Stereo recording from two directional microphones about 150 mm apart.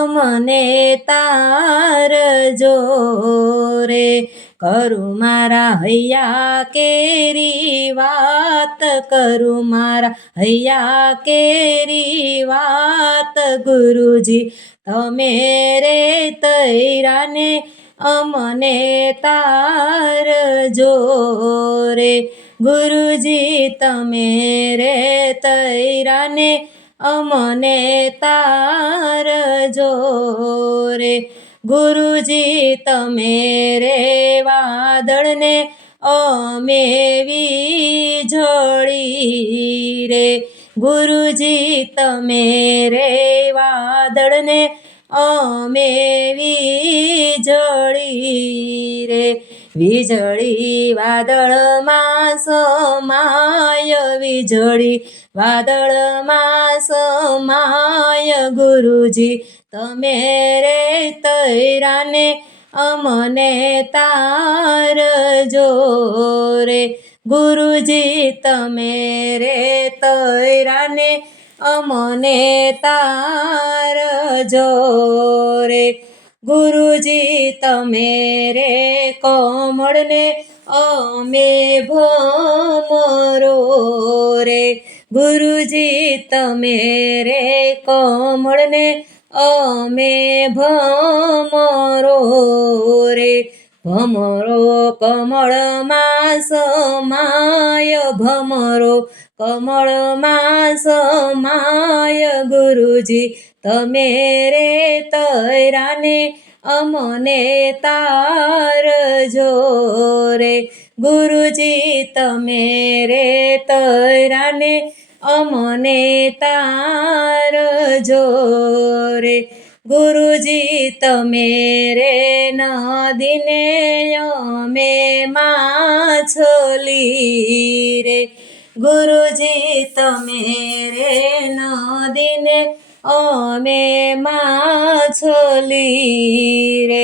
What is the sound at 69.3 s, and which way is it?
Music, 20° right (ahead or behind).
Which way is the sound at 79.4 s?
20° right (ahead or behind).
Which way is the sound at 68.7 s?
30° left (ahead or behind).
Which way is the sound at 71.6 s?
20° right (ahead or behind).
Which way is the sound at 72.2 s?
40° right (ahead or behind).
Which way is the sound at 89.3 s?
75° right (ahead or behind).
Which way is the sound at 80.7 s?
35° right (ahead or behind).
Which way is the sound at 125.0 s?
90° right.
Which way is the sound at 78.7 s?
90° right.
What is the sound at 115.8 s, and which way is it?
Music, 90° right.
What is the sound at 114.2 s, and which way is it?
Music, 90° right.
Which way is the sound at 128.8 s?
35° right (ahead or behind).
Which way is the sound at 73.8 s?
15° right (ahead or behind).